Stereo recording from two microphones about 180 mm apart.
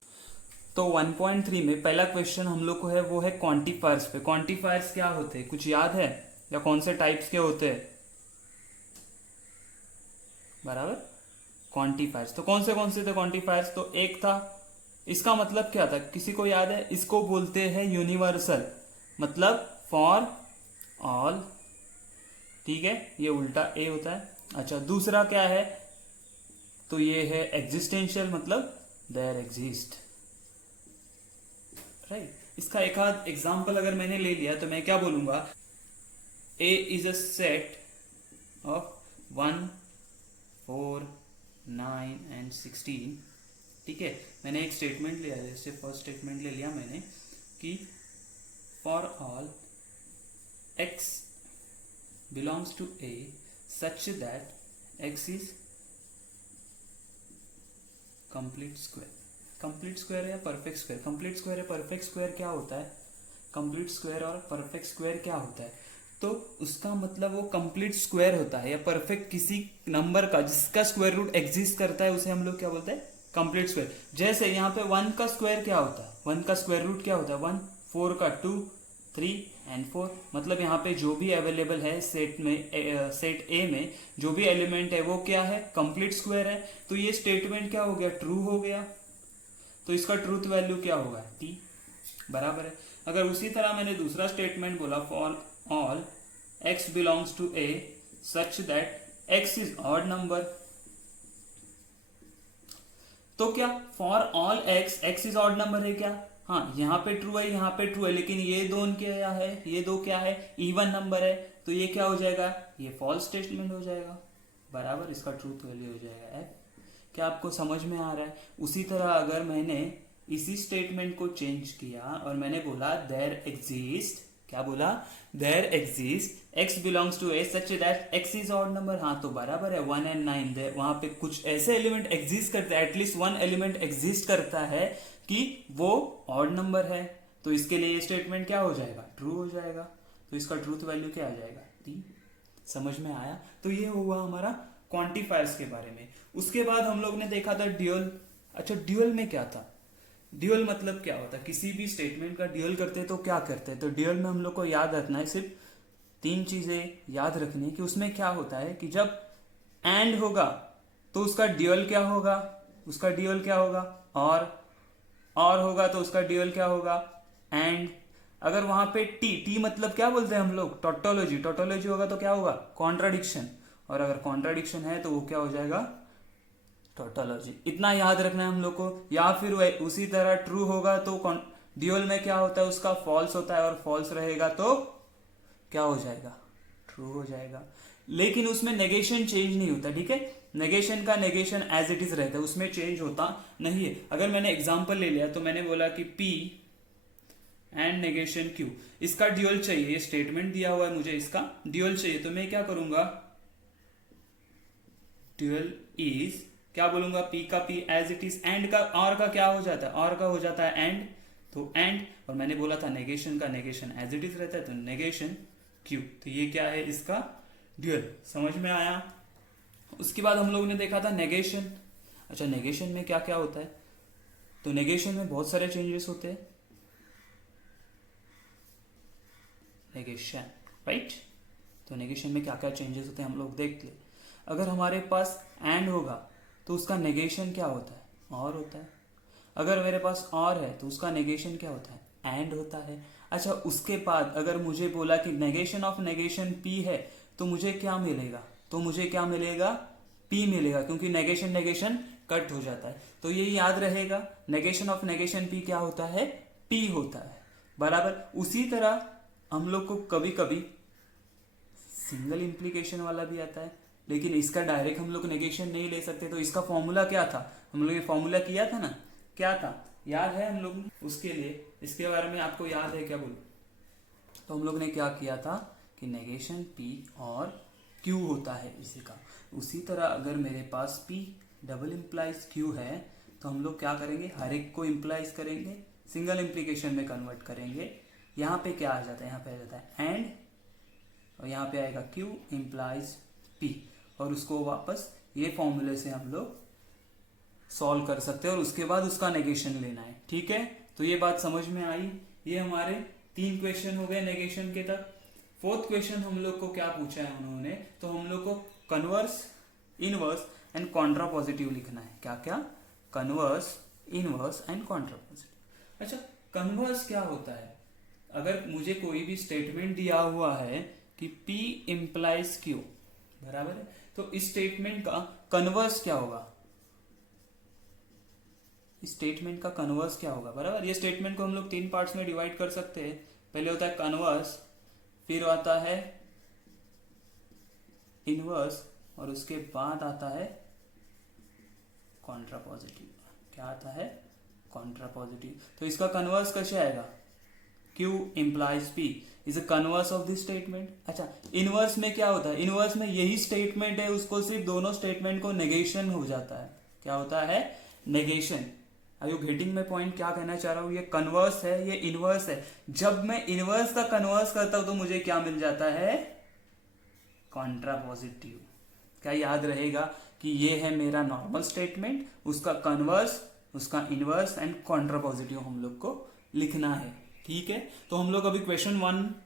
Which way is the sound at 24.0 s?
35° right (ahead or behind).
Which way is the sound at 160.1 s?
10° right (ahead or behind).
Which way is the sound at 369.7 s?
25° right (ahead or behind).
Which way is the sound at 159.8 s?
20° right (ahead or behind).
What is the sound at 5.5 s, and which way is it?
Speech, 35° right (ahead or behind).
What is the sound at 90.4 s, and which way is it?
A man's voice, 25° right (ahead or behind).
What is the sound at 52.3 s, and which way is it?
Speech, 65° right (ahead or behind).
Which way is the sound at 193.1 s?
40° right (ahead or behind).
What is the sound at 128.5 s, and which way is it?
A man's voice, 25° right (ahead or behind).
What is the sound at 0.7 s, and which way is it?
Speech, 25° right (ahead or behind).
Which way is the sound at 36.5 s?
40° right (ahead or behind).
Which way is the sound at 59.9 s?
70° right (ahead or behind).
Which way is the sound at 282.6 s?
20° right (ahead or behind).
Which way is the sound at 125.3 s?
45° right (ahead or behind).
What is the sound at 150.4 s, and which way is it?
Speech, 50° right (ahead or behind).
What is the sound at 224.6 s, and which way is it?
Speech, 35° right (ahead or behind).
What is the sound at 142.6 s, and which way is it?
A man's voice, 35° right (ahead or behind).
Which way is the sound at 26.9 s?
35° right (ahead or behind).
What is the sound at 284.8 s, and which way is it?
Speech, 10° right (ahead or behind).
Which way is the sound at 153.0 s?
25° right (ahead or behind).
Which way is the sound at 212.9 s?
75° right (ahead or behind).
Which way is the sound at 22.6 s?
35° right (ahead or behind).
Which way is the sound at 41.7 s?
55° right (ahead or behind).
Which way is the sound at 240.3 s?
25° right (ahead or behind).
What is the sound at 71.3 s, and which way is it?
Speech, 45° right (ahead or behind).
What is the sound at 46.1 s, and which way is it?
Speech, 50° right (ahead or behind).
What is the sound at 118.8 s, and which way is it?
A man's voice, 35° right (ahead or behind).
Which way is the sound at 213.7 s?
85° right.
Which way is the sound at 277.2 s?
20° right (ahead or behind).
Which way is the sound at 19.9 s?
35° right (ahead or behind).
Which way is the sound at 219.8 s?
40° right (ahead or behind).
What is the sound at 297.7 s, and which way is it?
A man's voice, 30° right (ahead or behind).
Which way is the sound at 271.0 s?
45° right (ahead or behind).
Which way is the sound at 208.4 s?
70° right (ahead or behind).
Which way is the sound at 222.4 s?
35° right (ahead or behind).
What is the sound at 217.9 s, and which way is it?
A man's voice, 50° right (ahead or behind).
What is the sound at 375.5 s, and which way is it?
A man's voice, 30° right (ahead or behind).